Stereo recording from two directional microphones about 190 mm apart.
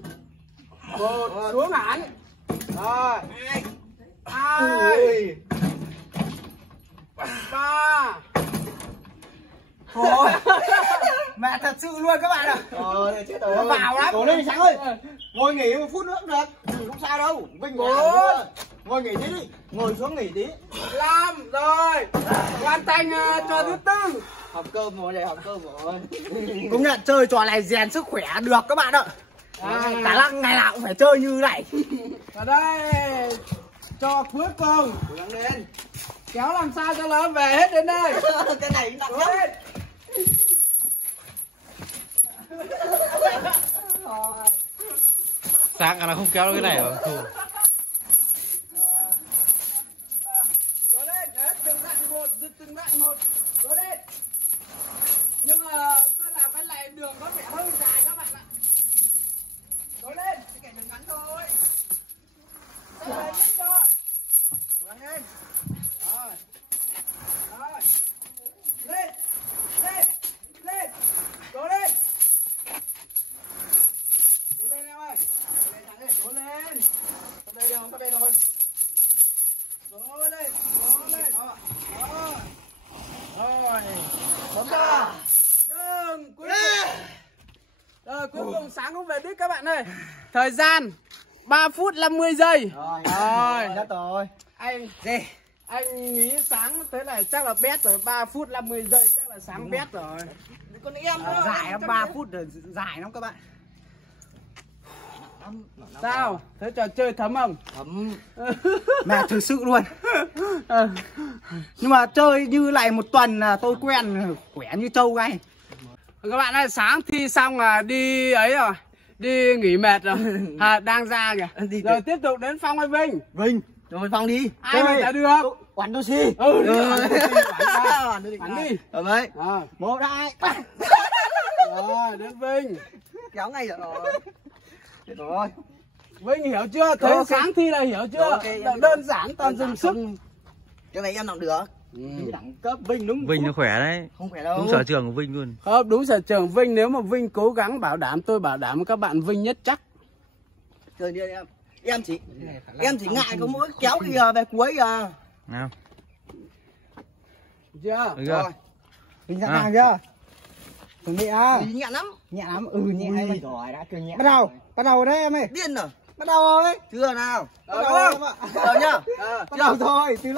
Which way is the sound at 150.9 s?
10° left (ahead or behind).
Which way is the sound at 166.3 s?
15° right (ahead or behind).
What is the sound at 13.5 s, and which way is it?
Speech, 15° right (ahead or behind).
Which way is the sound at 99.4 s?
10° right (ahead or behind).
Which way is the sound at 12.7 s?
30° right (ahead or behind).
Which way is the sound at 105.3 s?
5° right (ahead or behind).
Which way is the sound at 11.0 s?
15° right (ahead or behind).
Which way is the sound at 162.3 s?
35° right (ahead or behind).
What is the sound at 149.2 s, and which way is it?
Speech, 30° right (ahead or behind).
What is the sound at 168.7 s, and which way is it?
Speech, centre (ahead or behind).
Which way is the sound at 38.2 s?
30° right (ahead or behind).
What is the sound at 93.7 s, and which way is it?
Speech, 30° right (ahead or behind).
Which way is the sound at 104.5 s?
5° left (ahead or behind).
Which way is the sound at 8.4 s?
15° left (ahead or behind).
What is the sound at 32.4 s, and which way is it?
Speech, 15° left (ahead or behind).